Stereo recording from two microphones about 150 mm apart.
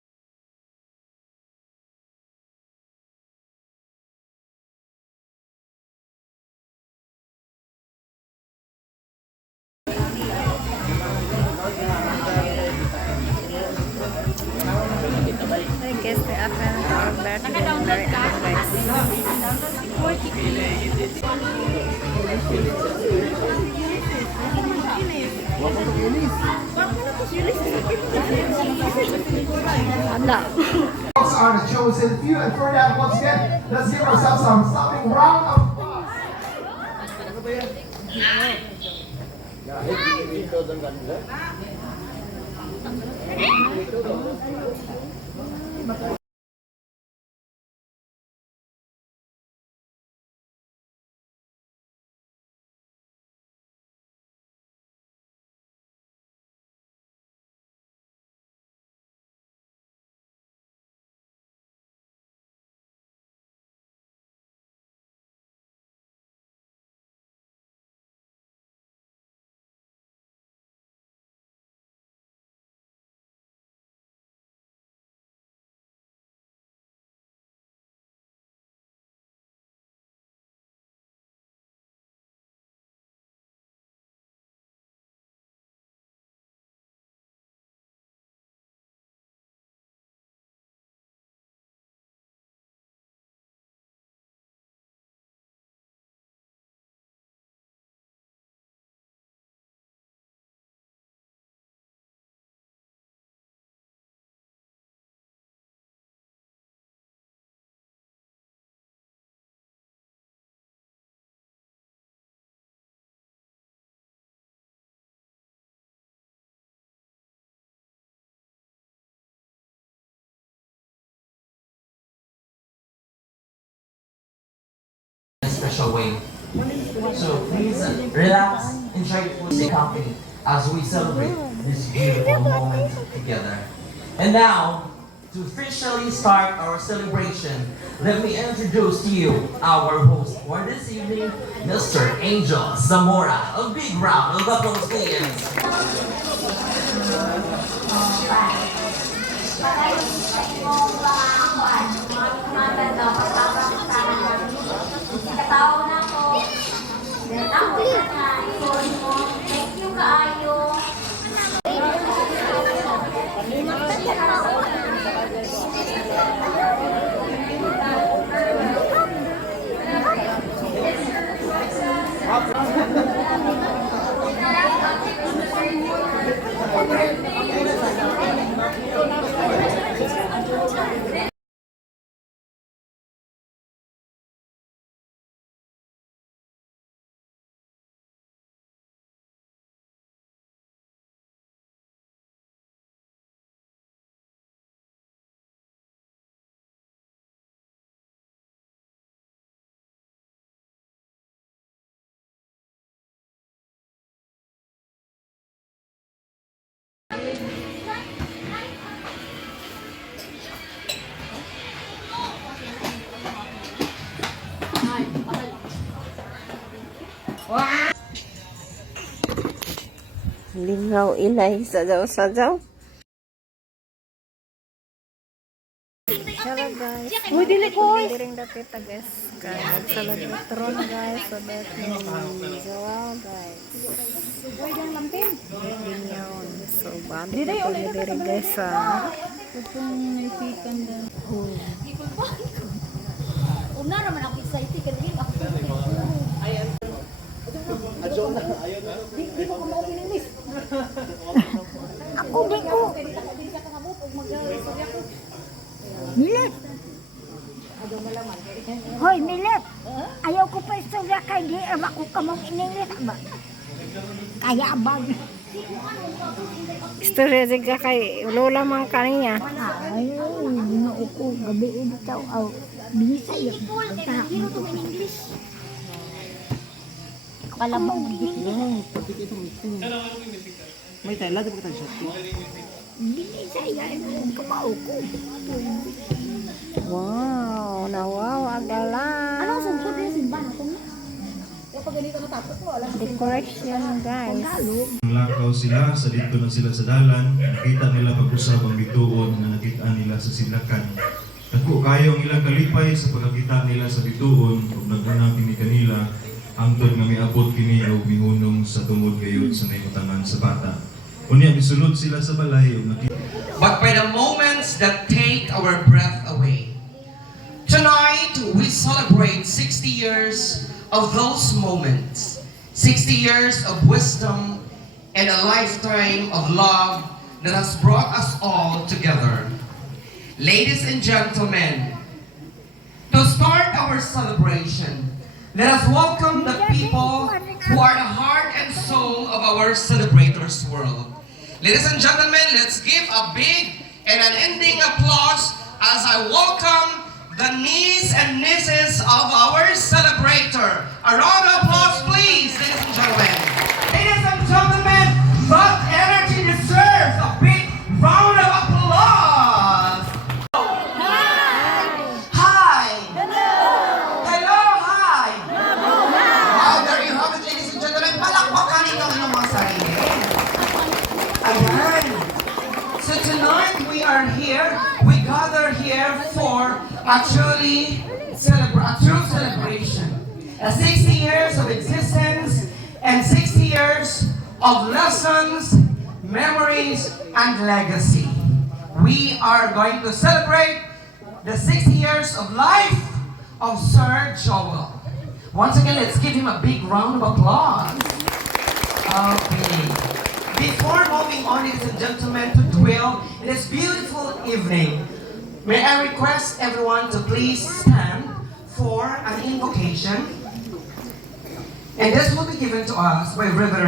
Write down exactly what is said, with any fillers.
Guys, may akan naka-download ka? Guys. Are the chosen few, and for that, once again, let's give ourselves some stopping round of applause. Special way. So please relax, enjoy the food company as we celebrate this beautiful moment together. And now, to officially start our celebration, let me introduce to you our host for this evening, Mister Angel Zamora. A big round of applause, please. Tao na ko. Then ako na nga, isuon mo. Thank you kaayo. Lingaw ilay, sajaw-sajaw. Hello guys. Uy, dili ko. Diring dapit ta guys. Kaya nagsalagtron guys. So that means wow guys. Uy, dang lampin. Ganyan. So bali ko diri guys sa kung naisikan dan. Una naman ako excited kasi ako. Ayan. Adyo na. Ayun na. Di ko ma-open this. Ako di ko. Pwede ka din sa kamot og mag-sorry ako. Milet. Hoy, Milet. Ayaw ko pa istorya kay di ako kamong ininit ba? Kaya abag. Istorya din ka kay lola man kaniya. Ay, ginoo ko gabi bitaw aw. Binisa yun. Pagka mo to in English. Kalabang mo dito. May tela di ba kita chat? Binisa yan kamao ko. Wow, na wow, agala. Ano sungkot din simbahan ko? Kapag ganito natapos mo, alam decoration guys. Lakaw sila, sa dito na sila sa dalan, nakita nila pag-usab ang bituon na nakita nila sa silakan. Dako kayo ang ilang kalipay sa pagkakita nila sa bituon ug naguna kini kanila hangtod nga miabot kini og mihunong sa tungod gayud sa naiutangan sa bata. Unya misulod sila sa balay ug nakita. But by the moments that take our breath away. Tonight we celebrate sixty years of those moments. sixty years of wisdom and a lifetime of love that has brought us all together. Ladies and gentlemen, to start our celebration, let us welcome the people who are the heart and soul of our celebrators world. Ladies and gentlemen, let's give a big and an ending applause as I welcome the niece and nieces of our celebrator. A round of applause, please, ladies and gentlemen. Ladies and gentlemen, that energy deserves a big round of applause. So tonight we are here, we gather here for a truly celebra- a true celebration. A sixty years of existence and sixty years of lessons, memories, and legacy. We are going to celebrate the sixty years of life of Sir Joel. Once again, let's give him a big round of applause. Okay. Before moving on, ladies and gentlemen, to dwell in this beautiful evening, may I request everyone to please stand for an invocation. And this will be given to us by Reverend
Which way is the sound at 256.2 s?
90° left.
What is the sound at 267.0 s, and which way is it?
A woman's voice, 10° left (ahead or behind).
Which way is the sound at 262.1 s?
Centre (ahead or behind).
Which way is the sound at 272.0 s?
25° left (ahead or behind).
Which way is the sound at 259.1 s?
20° left (ahead or behind).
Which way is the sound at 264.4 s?
50° left (ahead or behind).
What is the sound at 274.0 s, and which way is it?
Speech, 65° left (ahead or behind).